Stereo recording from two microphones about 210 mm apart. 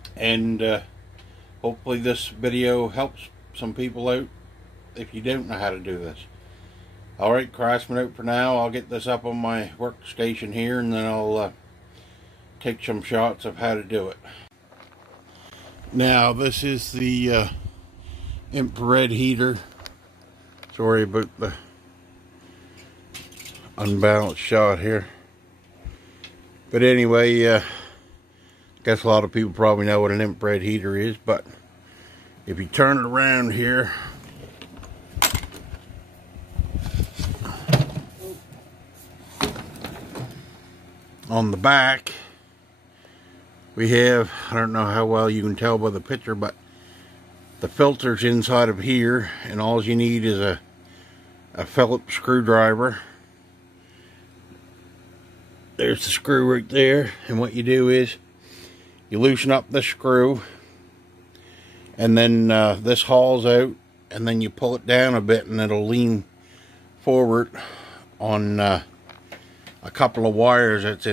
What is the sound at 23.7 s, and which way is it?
Speech, 5° right (ahead or behind).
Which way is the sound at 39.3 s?
15° right (ahead or behind).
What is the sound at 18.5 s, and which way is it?
Speech, 25° right (ahead or behind).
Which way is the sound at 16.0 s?
35° right (ahead or behind).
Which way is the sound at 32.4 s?
10° right (ahead or behind).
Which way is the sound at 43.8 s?
5° right (ahead or behind).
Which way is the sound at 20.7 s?
15° right (ahead or behind).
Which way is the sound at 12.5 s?
Centre (ahead or behind).